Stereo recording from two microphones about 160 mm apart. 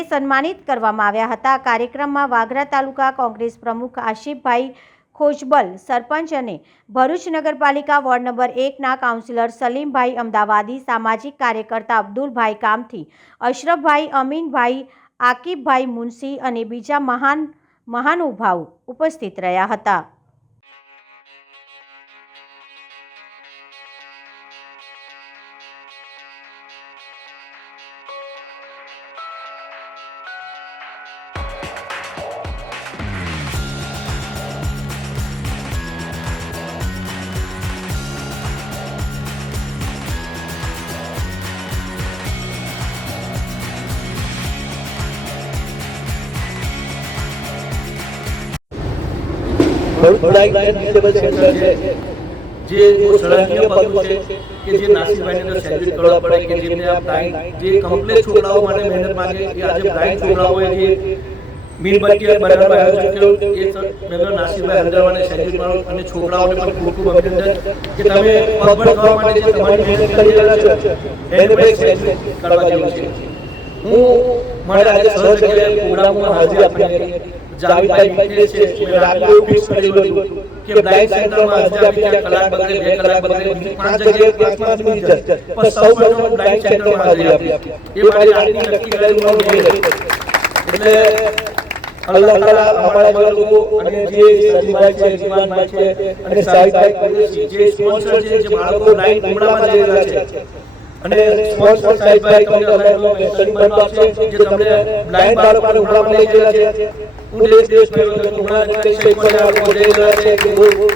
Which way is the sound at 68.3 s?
30° right (ahead or behind).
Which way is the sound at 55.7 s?
30° right (ahead or behind).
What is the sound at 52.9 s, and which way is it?
A man's voice, 30° right (ahead or behind).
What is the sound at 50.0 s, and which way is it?
A man's voice, 25° right (ahead or behind).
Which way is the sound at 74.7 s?
15° right (ahead or behind).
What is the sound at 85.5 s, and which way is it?
A man's voice, 15° right (ahead or behind).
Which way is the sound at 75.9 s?
15° right (ahead or behind).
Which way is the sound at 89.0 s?
25° right (ahead or behind).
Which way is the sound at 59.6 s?
15° right (ahead or behind).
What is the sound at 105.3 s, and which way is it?
A man's voice, 30° right (ahead or behind).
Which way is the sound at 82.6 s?
10° right (ahead or behind).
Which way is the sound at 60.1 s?
30° right (ahead or behind).